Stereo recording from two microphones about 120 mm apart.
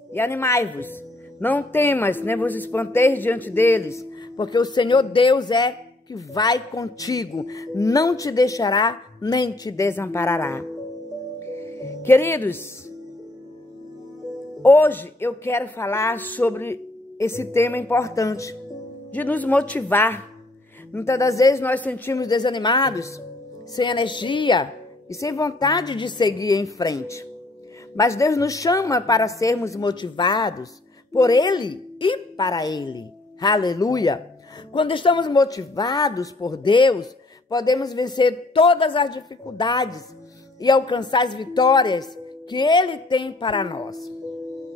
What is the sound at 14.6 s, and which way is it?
Speech, 15° left (ahead or behind).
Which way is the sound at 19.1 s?
15° left (ahead or behind).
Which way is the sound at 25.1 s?
25° left (ahead or behind).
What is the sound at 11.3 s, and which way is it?
Music, 20° left (ahead or behind).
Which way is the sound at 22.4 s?
40° left (ahead or behind).